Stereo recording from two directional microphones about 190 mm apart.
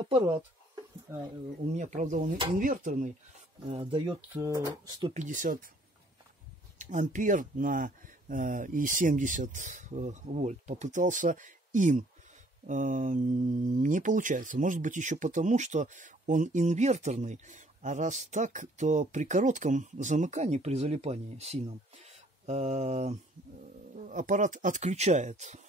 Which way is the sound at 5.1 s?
40° right (ahead or behind).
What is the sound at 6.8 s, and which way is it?
Speech, 40° right (ahead or behind).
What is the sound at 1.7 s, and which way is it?
Speech, 40° right (ahead or behind).